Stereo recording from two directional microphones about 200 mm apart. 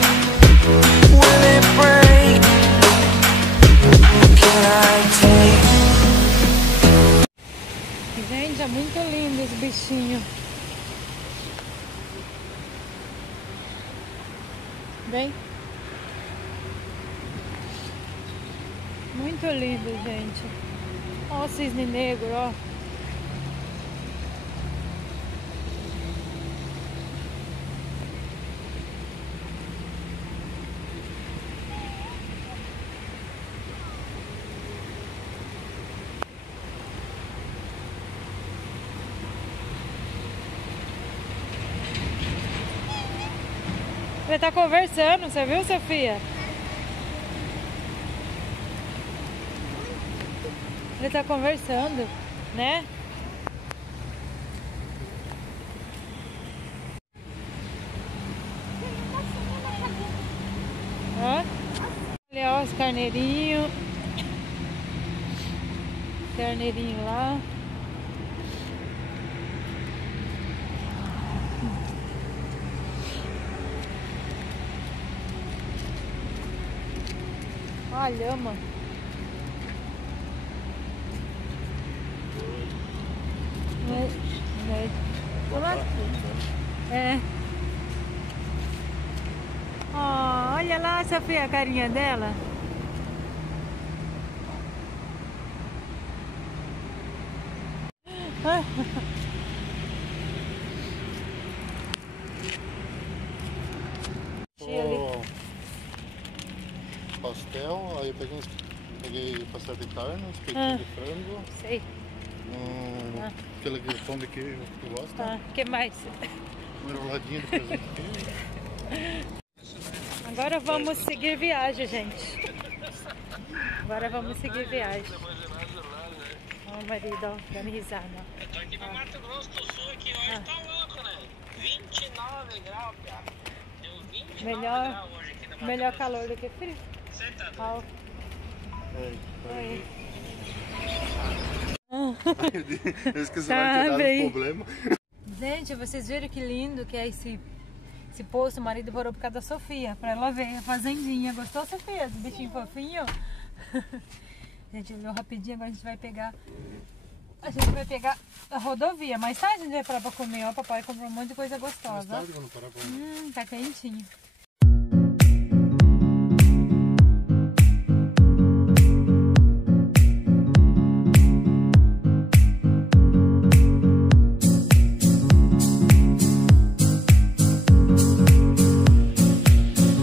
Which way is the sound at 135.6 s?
10° left (ahead or behind).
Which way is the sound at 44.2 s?
5° right (ahead or behind).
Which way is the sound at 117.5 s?
Centre (ahead or behind).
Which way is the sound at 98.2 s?
15° right (ahead or behind).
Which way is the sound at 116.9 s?
15° right (ahead or behind).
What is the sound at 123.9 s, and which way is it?
Speech, 10° left (ahead or behind).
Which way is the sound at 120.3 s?
Centre (ahead or behind).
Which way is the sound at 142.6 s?
Centre (ahead or behind).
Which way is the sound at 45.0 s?
5° right (ahead or behind).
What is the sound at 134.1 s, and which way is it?
Speech, 5° left (ahead or behind).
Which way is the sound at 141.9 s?
20° right (ahead or behind).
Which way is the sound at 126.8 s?
15° left (ahead or behind).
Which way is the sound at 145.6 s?
Centre (ahead or behind).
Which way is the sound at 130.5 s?
90° right.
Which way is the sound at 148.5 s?
Centre (ahead or behind).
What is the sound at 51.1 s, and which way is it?
Speech, 10° right (ahead or behind).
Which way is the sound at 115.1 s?
Centre (ahead or behind).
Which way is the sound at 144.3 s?
20° left (ahead or behind).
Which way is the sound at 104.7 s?
35° right (ahead or behind).